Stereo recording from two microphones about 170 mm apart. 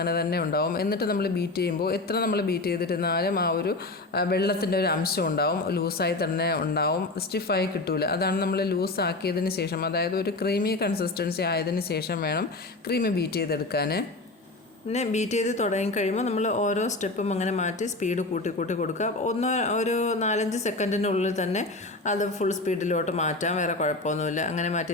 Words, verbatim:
അങ്ങനെ തന്നെ ഉണ്ടാവും. എന്നിട്ട് നമ്മൾ ബീറ്റ് ചെയ്യുമ്പോൾ എത്ര നമ്മൾ ബീറ്റ് ചെയ്തിരുന്നാലും ആ ഒരു വെള്ളത്തിൻ്റെ ഒരു അംശം ഉണ്ടാവും, ലൂസായി തന്നെ ഉണ്ടാവും, സ്റ്റിഫായി കിട്ടൂല. അതാണ് നമ്മൾ ലൂസ് ആക്കിയതിന് ശേഷം, അതായത് ഒരു ക്രീമി കൺസിസ്റ്റൻസി ആയതിന് ശേഷം വേണം ക്രീം ബീറ്റ് ചെയ്തെടുക്കാൻ. പിന്നെ ബീറ്റ് ചെയ്ത് തുടങ്ങിക്കഴിയുമ്പോൾ നമ്മൾ ഓരോ സ്റ്റെപ്പും അങ്ങനെ മാറ്റി സ്പീഡ് കൂട്ടി കൂട്ടി കൊടുക്കുക. ഒന്നോ ഒരു നാലഞ്ച് സെക്കൻഡിൻ്റെ ഉള്ളിൽ തന്നെ അത് ഫുൾ സ്പീഡിലോട്ട് മാറ്റാം, വേറെ കുഴപ്പമൊന്നുമില്ല. അങ്ങനെ മാറ്റി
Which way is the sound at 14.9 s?
40° left (ahead or behind).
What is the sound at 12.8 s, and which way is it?
Speech, 65° left (ahead or behind).